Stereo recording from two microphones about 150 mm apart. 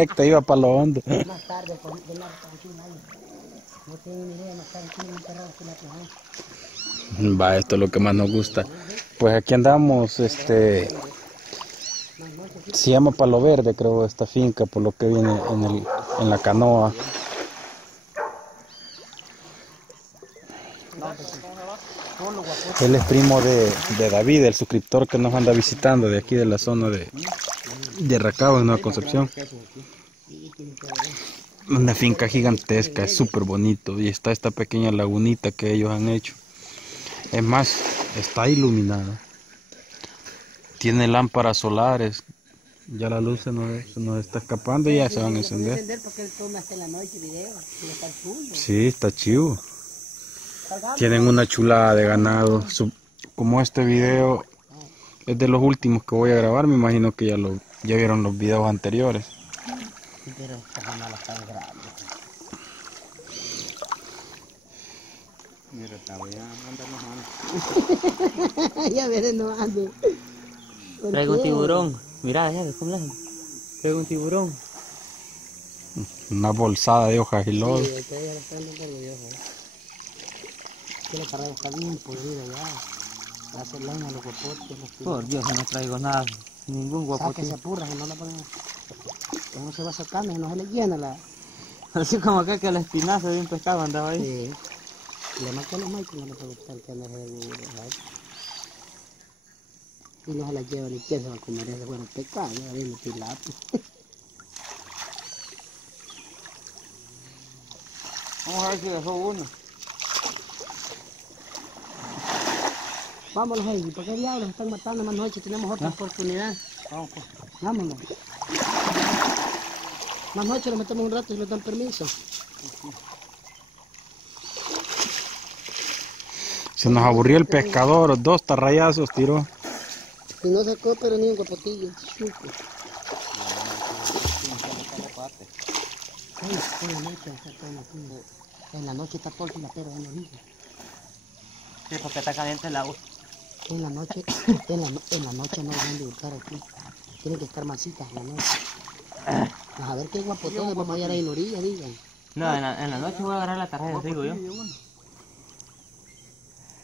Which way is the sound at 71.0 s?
30° right (ahead or behind).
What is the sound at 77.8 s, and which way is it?
Speech, 70° right (ahead or behind).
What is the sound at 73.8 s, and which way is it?
Cricket, 45° right (ahead or behind).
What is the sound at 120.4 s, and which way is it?
Speech, 40° right (ahead or behind).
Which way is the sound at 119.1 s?
15° left (ahead or behind).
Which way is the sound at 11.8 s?
70° right (ahead or behind).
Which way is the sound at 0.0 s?
15° right (ahead or behind).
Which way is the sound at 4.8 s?
5° right (ahead or behind).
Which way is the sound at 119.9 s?
40° left (ahead or behind).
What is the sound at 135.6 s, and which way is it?
Splash, 45° right (ahead or behind).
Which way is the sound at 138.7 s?
45° right (ahead or behind).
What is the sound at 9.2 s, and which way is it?
Speech, 15° right (ahead or behind).